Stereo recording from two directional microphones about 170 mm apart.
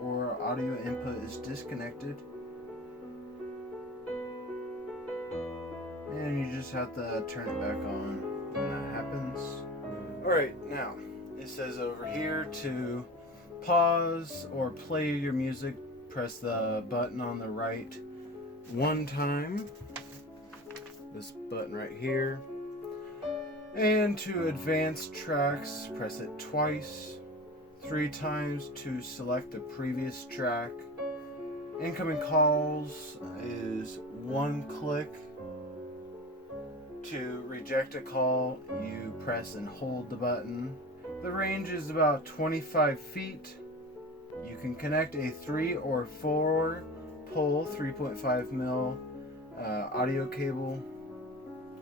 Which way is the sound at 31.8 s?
60° left (ahead or behind).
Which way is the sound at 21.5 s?
70° left (ahead or behind).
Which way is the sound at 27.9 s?
60° left (ahead or behind).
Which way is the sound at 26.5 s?
60° left (ahead or behind).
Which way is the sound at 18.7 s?
65° left (ahead or behind).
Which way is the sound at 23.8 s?
60° left (ahead or behind).